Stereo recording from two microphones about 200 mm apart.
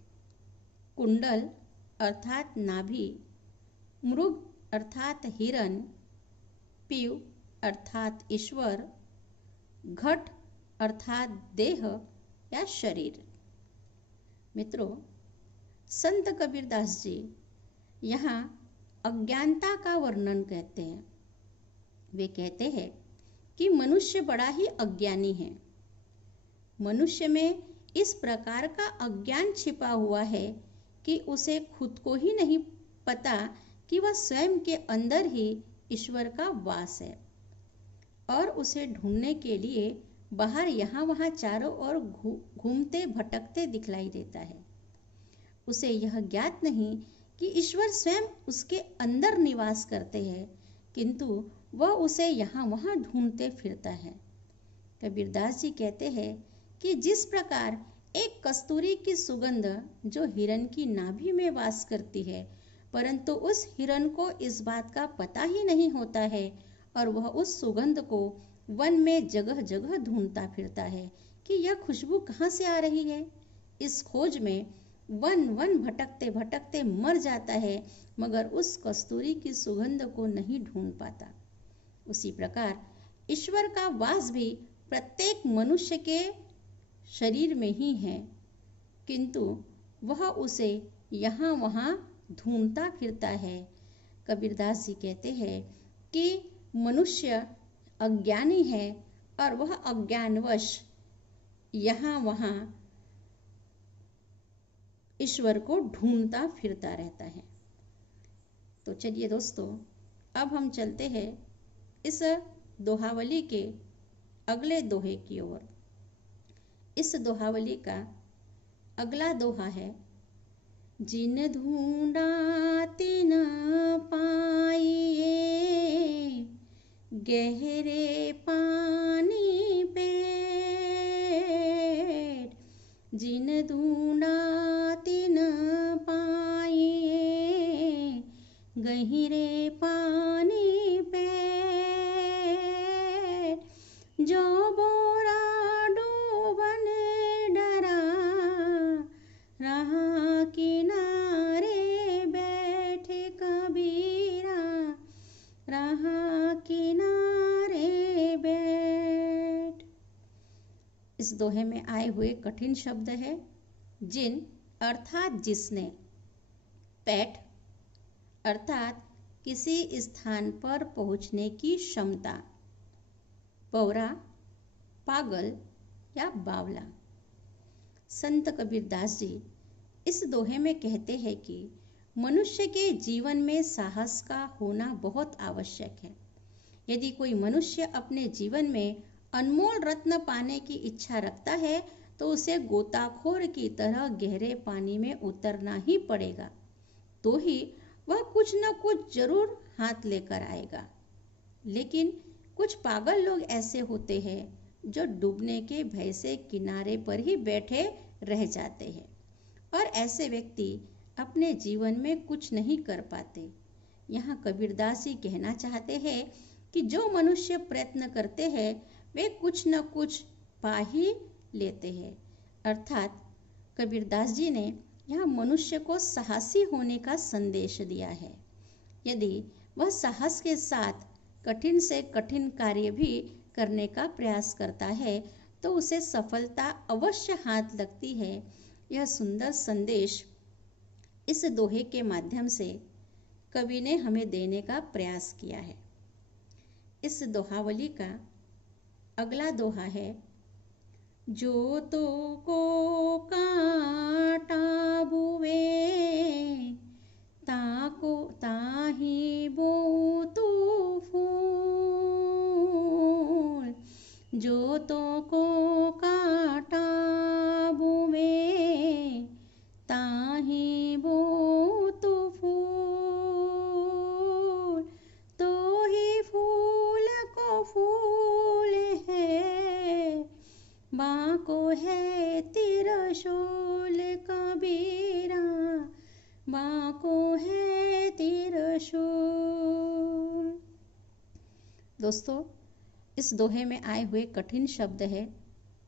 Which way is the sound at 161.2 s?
50° left (ahead or behind).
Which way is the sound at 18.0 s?
50° left (ahead or behind).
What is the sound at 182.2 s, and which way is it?
Speech, 50° left (ahead or behind).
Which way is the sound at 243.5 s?
50° left (ahead or behind).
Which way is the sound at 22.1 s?
50° left (ahead or behind).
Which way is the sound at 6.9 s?
50° left (ahead or behind).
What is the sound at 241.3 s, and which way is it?
A woman's voice, 50° left (ahead or behind).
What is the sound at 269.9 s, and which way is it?
Mantra, 50° left (ahead or behind).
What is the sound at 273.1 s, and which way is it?
Humming, 55° left (ahead or behind).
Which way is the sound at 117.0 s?
50° left (ahead or behind).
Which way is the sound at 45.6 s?
50° left (ahead or behind).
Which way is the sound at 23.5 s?
50° left (ahead or behind).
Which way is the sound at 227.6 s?
50° left (ahead or behind).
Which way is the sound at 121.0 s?
50° left (ahead or behind).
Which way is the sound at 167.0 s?
50° left (ahead or behind).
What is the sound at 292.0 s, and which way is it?
A woman's voice, 45° left (ahead or behind).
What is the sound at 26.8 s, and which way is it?
A woman's voice, 50° left (ahead or behind).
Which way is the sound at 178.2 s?
50° left (ahead or behind).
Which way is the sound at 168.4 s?
50° left (ahead or behind).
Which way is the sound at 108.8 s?
50° left (ahead or behind).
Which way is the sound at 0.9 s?
50° left (ahead or behind).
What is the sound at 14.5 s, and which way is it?
Speech, 50° left (ahead or behind).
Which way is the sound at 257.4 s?
50° left (ahead or behind).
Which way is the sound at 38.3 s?
50° left (ahead or behind).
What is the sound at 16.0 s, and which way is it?
A woman's voice, 50° left (ahead or behind).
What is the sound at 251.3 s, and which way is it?
Humming, 50° left (ahead or behind).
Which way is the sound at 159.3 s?
50° left (ahead or behind).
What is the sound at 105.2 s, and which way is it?
A woman's voice, 50° left (ahead or behind).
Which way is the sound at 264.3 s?
50° left (ahead or behind).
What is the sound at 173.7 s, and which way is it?
A woman's voice, 50° left (ahead or behind).